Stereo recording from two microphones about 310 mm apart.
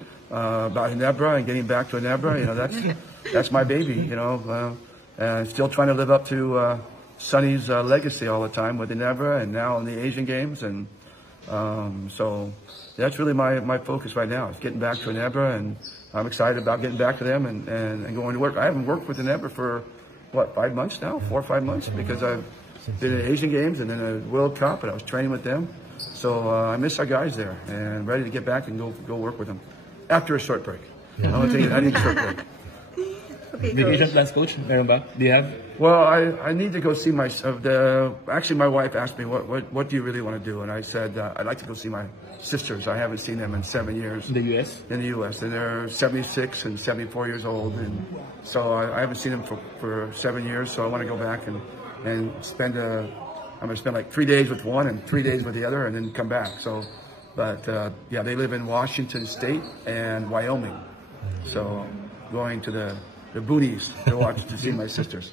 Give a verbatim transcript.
uh, about Ginebra and getting back to Ginebra. You know, that's that's my baby. You know, uh, and still trying to live up to uh, Sonny's uh, legacy all the time with Ginebra and now in the Asian Games. And um, so that's really my my focus right now. Is getting back to Ginebra, and I'm excited about getting back to them and, and, and going to work. I haven't worked with Ginebra for what five months now, four or five months, because I've been in Asian Games and then a World Cup, and I was training with them. So uh, I miss our guys there, and ready to get back and go go work with them after a short break. Yeah. I need, I need a short break. Okay, vacation plans, Coach? Meron ba? Do you have? Well, I, I need to go see my uh, the. Actually, my wife asked me what what what do you really want to do, and I said uh, I'd like to go see my sisters. I haven't seen them in seven years. In the U S? In the U S, and they're seventy-six and seventy-four years old, and so I, I haven't seen them for for seven years. So I want to go back and and spend a. I'm going to spend like three days with one and three days with the other and then come back. So, but uh, yeah, they live in Washington State and Wyoming. So going to the, the boonies to watch to see my sisters.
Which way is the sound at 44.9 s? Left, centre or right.
Centre.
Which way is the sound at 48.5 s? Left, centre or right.
Centre.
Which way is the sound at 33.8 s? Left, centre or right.
Left.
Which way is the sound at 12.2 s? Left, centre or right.
Centre.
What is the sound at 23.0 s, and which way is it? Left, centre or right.
A man's voice, centre.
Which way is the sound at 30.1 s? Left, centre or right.
Centre.